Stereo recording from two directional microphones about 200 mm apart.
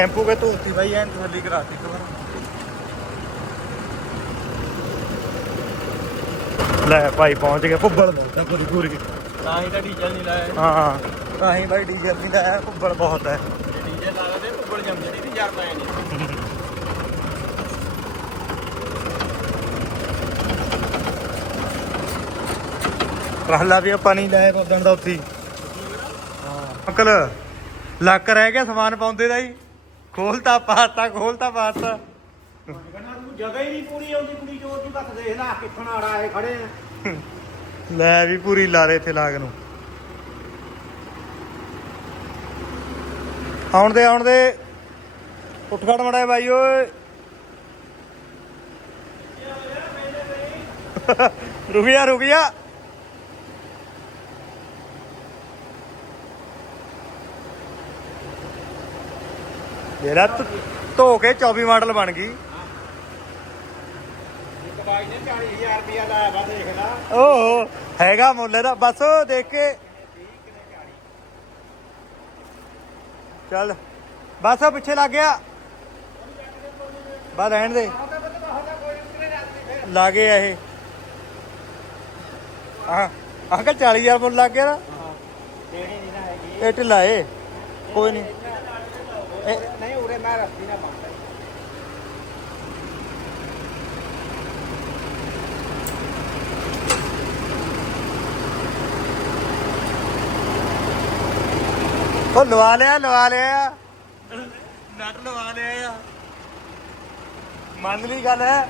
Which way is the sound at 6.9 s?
5° left (ahead or behind).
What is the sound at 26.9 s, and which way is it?
A man's voice, 10° left (ahead or behind).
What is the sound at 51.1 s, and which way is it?
Speech, 15° left (ahead or behind).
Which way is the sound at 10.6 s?
5° right (ahead or behind).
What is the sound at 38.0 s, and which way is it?
Speech, 25° left (ahead or behind).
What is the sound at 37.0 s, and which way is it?
Speech, 5° left (ahead or behind).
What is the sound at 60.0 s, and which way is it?
Speech, 10° left (ahead or behind).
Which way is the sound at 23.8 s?
20° left (ahead or behind).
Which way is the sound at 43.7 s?
20° left (ahead or behind).